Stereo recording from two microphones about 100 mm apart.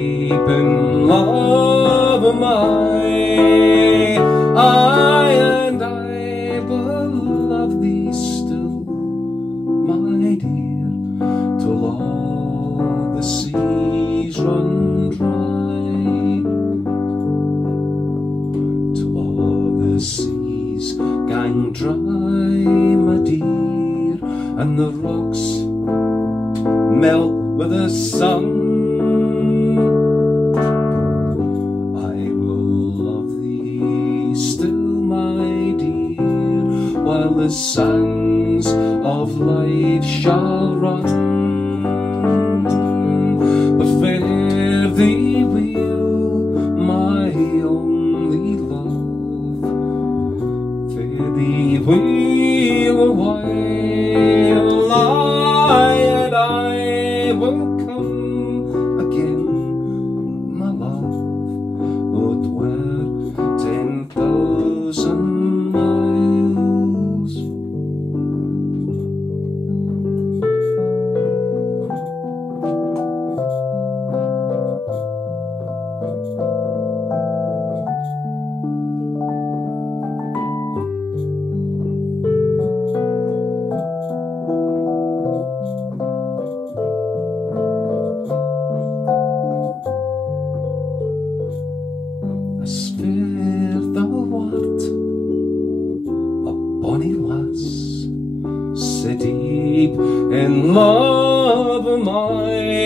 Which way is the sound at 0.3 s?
10° left (ahead or behind).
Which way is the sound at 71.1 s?
20° left (ahead or behind).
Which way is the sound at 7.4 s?
10° left (ahead or behind).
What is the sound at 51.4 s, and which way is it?
Music, 10° left (ahead or behind).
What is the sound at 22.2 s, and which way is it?
Music, 10° left (ahead or behind).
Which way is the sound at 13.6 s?
10° left (ahead or behind).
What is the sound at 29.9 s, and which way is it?
Music, 25° left (ahead or behind).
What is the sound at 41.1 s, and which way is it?
Music, 5° left (ahead or behind).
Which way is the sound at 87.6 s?
20° left (ahead or behind).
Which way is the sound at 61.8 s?
10° left (ahead or behind).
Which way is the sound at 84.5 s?
15° left (ahead or behind).